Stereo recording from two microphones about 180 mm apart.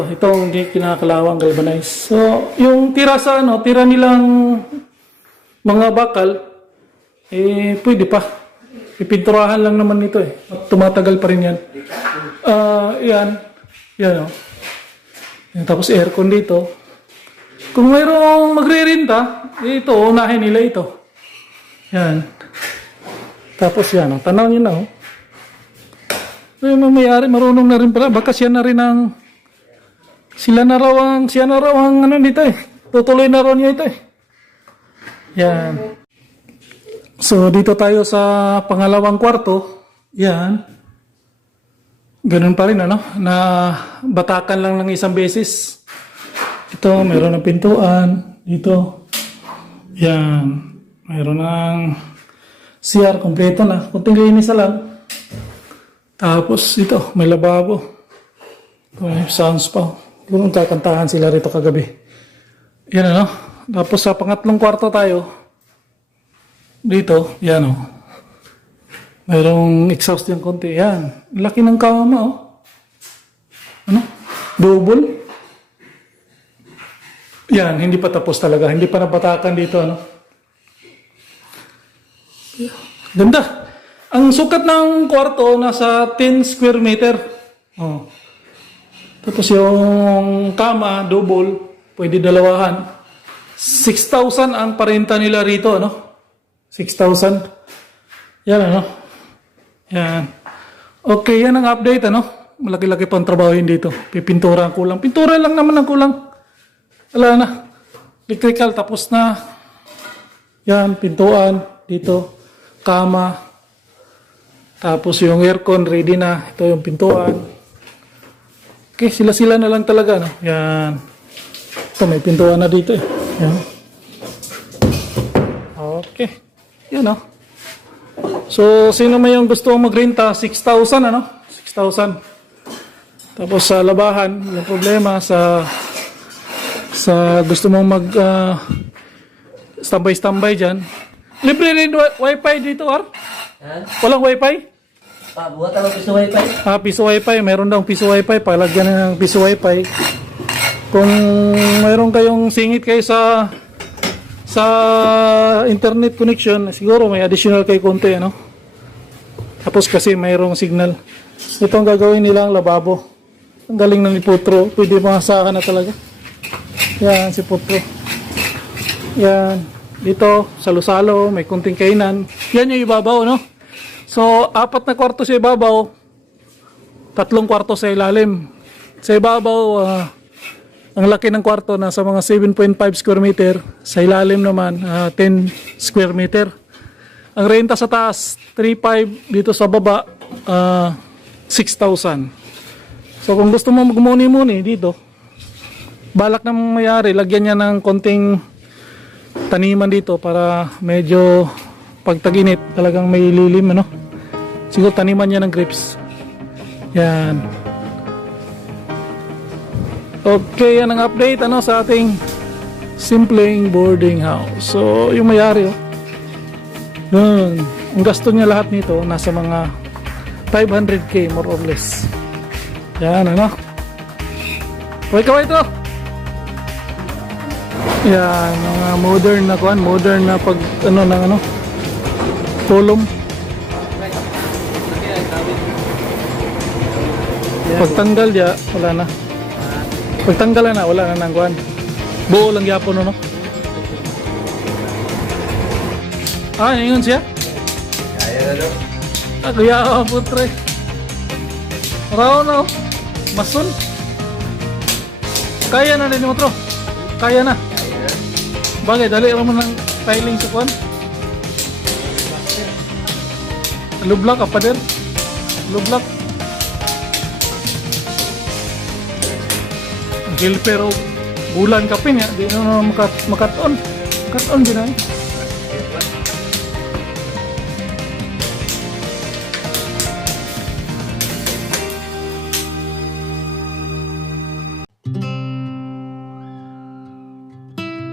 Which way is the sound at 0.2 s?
5° right (ahead or behind).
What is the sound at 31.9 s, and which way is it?
Speech, 10° right (ahead or behind).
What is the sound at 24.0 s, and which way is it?
Speech, 10° right (ahead or behind).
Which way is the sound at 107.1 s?
5° right (ahead or behind).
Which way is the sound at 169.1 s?
15° right (ahead or behind).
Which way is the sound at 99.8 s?
5° right (ahead or behind).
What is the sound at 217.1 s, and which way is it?
Speech, centre (ahead or behind).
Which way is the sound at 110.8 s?
20° right (ahead or behind).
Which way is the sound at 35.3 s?
5° right (ahead or behind).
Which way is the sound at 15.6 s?
Centre (ahead or behind).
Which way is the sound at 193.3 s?
15° left (ahead or behind).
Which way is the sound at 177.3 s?
Centre (ahead or behind).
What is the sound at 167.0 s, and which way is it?
Speech, 15° right (ahead or behind).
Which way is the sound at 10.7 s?
Centre (ahead or behind).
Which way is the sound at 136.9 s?
10° right (ahead or behind).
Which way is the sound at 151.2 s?
20° right (ahead or behind).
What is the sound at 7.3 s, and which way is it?
Speech, centre (ahead or behind).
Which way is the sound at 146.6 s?
10° right (ahead or behind).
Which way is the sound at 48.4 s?
Centre (ahead or behind).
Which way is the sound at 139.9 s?
5° left (ahead or behind).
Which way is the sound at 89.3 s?
25° right (ahead or behind).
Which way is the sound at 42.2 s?
5° left (ahead or behind).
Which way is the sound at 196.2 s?
15° left (ahead or behind).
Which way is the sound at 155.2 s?
10° right (ahead or behind).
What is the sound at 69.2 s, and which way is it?
Speech, 5° left (ahead or behind).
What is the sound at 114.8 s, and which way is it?
Speech, 5° right (ahead or behind).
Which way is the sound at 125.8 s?
10° right (ahead or behind).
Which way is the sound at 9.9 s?
15° right (ahead or behind).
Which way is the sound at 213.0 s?
Centre (ahead or behind).